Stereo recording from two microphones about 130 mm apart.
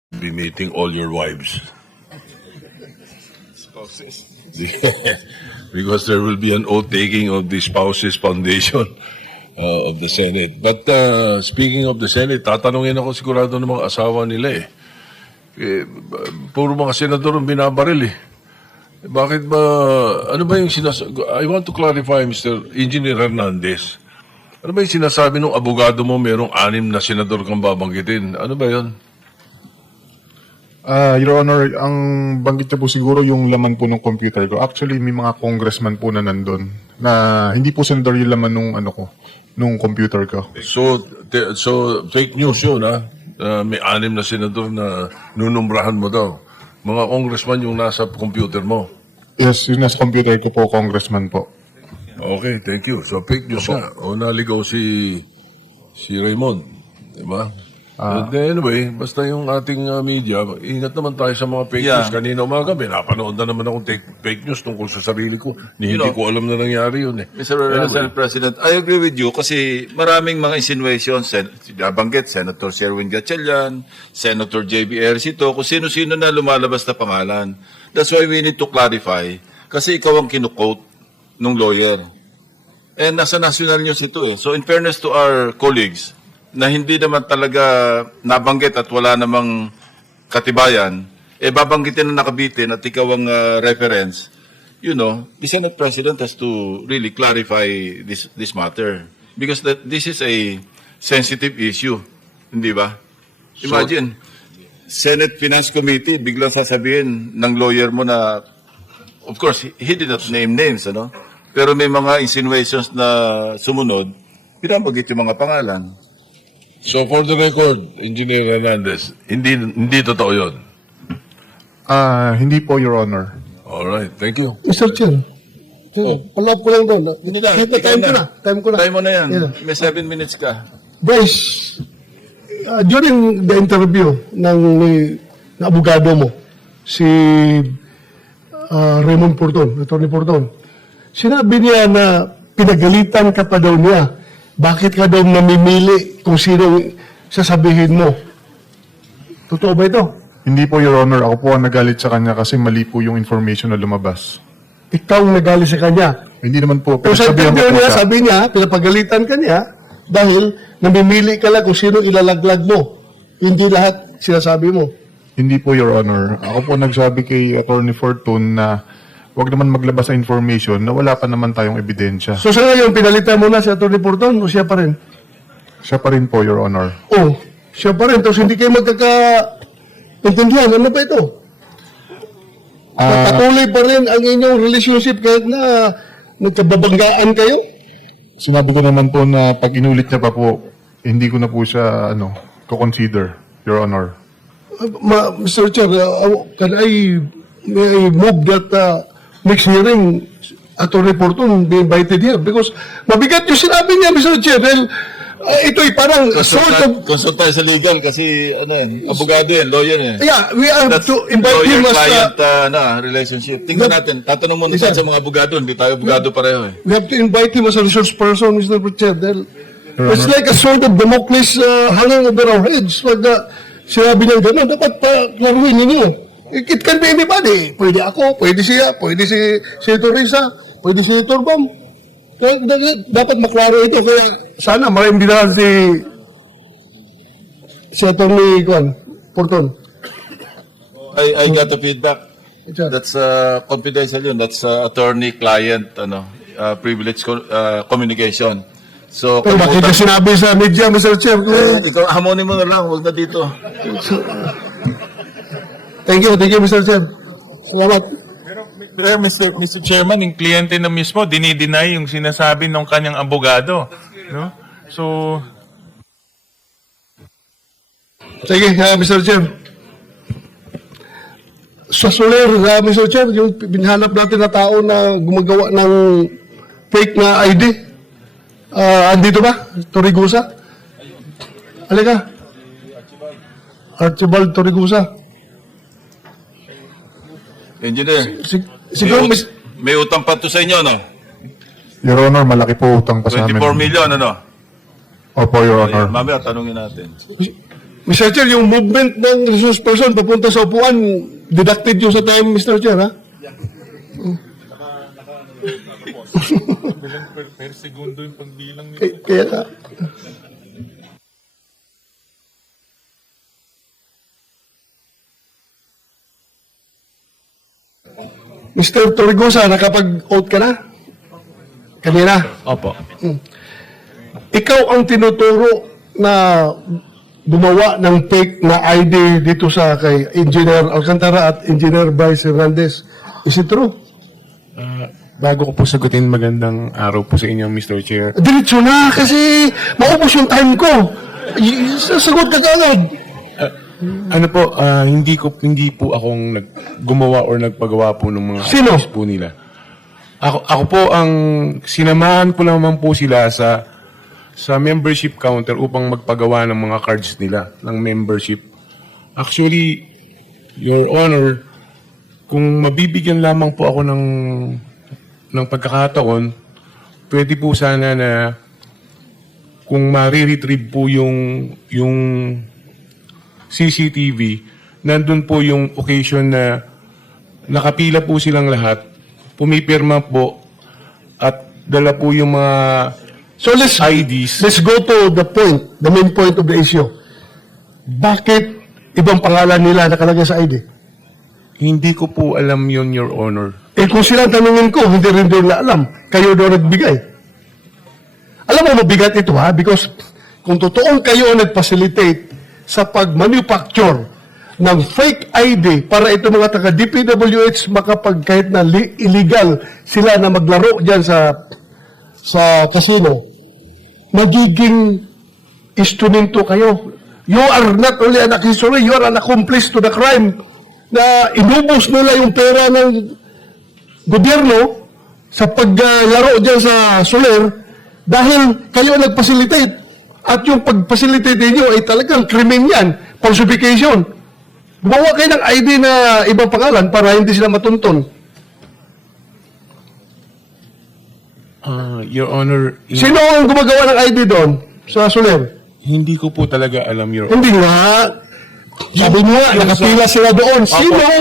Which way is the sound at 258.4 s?
25° left (ahead or behind).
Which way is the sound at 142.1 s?
35° left (ahead or behind).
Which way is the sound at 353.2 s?
10° right (ahead or behind).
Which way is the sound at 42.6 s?
25° right (ahead or behind).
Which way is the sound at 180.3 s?
25° left (ahead or behind).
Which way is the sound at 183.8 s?
15° right (ahead or behind).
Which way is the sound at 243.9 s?
30° right (ahead or behind).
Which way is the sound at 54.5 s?
45° left (ahead or behind).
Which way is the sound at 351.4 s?
15° left (ahead or behind).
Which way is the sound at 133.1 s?
10° right (ahead or behind).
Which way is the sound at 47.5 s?
10° left (ahead or behind).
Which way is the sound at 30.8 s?
10° left (ahead or behind).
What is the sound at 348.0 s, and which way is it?
Speech, centre (ahead or behind).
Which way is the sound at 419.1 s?
5° left (ahead or behind).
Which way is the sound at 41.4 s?
45° left (ahead or behind).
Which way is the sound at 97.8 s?
90° left.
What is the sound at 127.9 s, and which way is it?
A man's voice, 25° right (ahead or behind).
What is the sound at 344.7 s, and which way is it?
Speech, 20° left (ahead or behind).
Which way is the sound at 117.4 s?
50° left (ahead or behind).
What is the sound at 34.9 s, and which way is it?
A man's voice, 5° right (ahead or behind).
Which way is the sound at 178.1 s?
10° right (ahead or behind).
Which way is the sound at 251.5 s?
25° left (ahead or behind).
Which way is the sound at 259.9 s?
50° left (ahead or behind).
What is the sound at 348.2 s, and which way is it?
A man's voice, 20° left (ahead or behind).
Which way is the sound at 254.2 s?
25° right (ahead or behind).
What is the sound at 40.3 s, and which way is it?
Speech, 15° left (ahead or behind).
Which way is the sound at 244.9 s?
Centre (ahead or behind).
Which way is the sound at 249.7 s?
Centre (ahead or behind).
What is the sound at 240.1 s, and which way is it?
Cough, 55° right (ahead or behind).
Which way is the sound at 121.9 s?
5° right (ahead or behind).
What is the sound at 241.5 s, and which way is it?
A man's voice, 50° left (ahead or behind).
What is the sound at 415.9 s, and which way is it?
A man's voice, centre (ahead or behind).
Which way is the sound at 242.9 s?
30° right (ahead or behind).